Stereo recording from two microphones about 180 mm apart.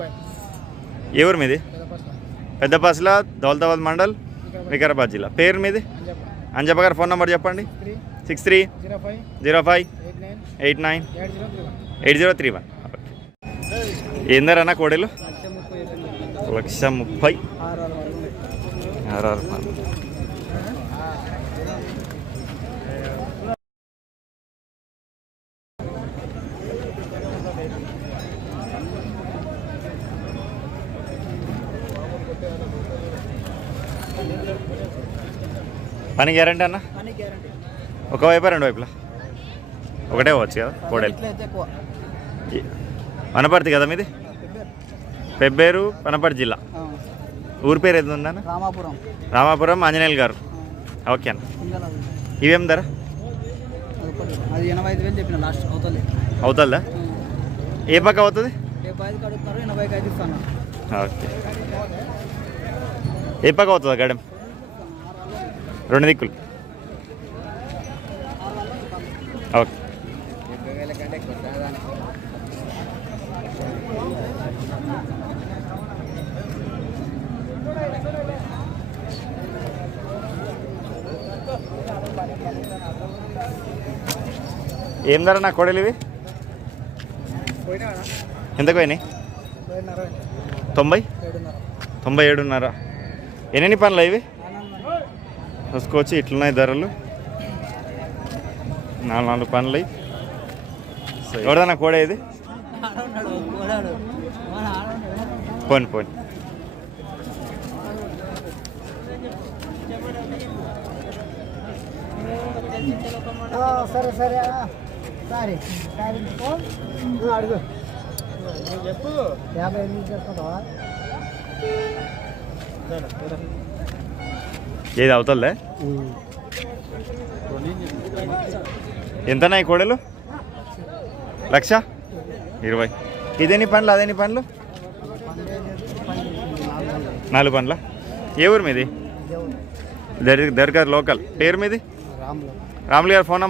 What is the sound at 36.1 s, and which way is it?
A man's voice, 10° left (ahead or behind).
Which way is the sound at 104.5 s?
25° right (ahead or behind).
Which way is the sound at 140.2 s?
10° right (ahead or behind).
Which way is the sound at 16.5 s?
Centre (ahead or behind).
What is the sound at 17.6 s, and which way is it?
Speech, 25° left (ahead or behind).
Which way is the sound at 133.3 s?
15° left (ahead or behind).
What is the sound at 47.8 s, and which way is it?
Speech, centre (ahead or behind).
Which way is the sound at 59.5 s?
55° right (ahead or behind).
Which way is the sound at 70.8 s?
65° right (ahead or behind).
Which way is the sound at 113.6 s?
20° right (ahead or behind).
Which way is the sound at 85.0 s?
15° right (ahead or behind).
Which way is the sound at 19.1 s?
5° left (ahead or behind).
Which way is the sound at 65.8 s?
5° right (ahead or behind).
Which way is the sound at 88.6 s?
Centre (ahead or behind).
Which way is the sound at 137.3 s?
10° left (ahead or behind).